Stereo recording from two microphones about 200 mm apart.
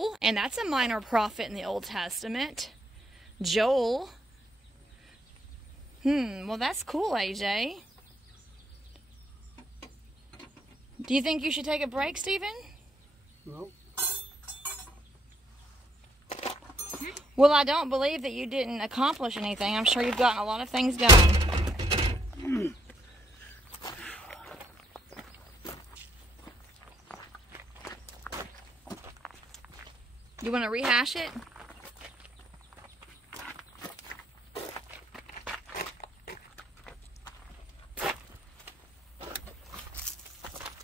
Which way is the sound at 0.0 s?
Centre (ahead or behind).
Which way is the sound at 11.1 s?
5° right (ahead or behind).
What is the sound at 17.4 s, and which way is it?
Speech, 5° right (ahead or behind).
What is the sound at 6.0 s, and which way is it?
Speech, centre (ahead or behind).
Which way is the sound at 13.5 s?
10° right (ahead or behind).